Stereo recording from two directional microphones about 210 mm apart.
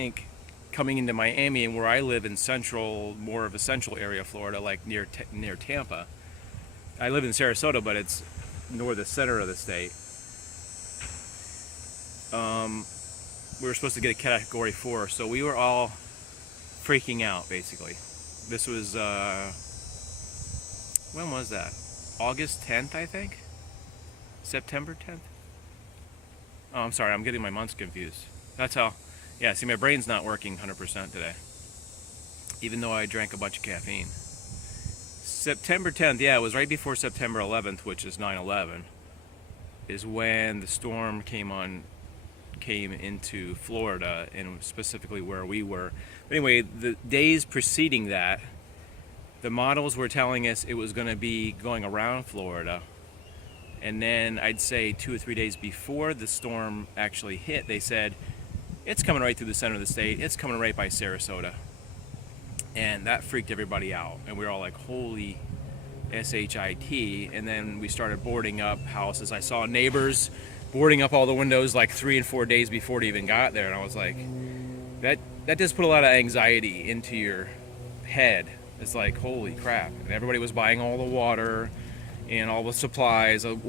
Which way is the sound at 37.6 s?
40° left (ahead or behind).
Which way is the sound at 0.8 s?
10° left (ahead or behind).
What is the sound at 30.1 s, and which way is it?
Speech, 35° left (ahead or behind).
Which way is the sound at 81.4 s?
20° left (ahead or behind).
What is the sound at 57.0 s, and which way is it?
Speech, 10° left (ahead or behind).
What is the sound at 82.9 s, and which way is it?
Speech, 10° left (ahead or behind).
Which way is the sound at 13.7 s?
10° left (ahead or behind).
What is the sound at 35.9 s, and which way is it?
Speech, 10° left (ahead or behind).